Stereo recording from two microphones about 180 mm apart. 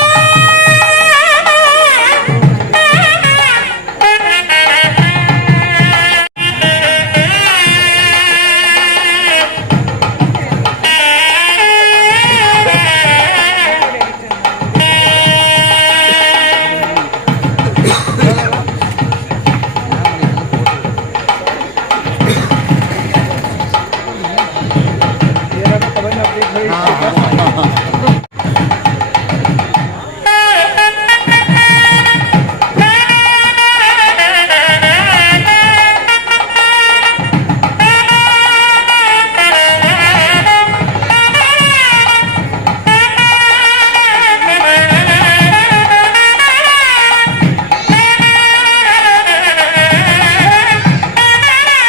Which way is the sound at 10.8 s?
40° left (ahead or behind).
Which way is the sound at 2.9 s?
70° left (ahead or behind).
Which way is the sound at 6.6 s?
45° left (ahead or behind).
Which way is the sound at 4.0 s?
55° left (ahead or behind).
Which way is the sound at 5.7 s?
55° left (ahead or behind).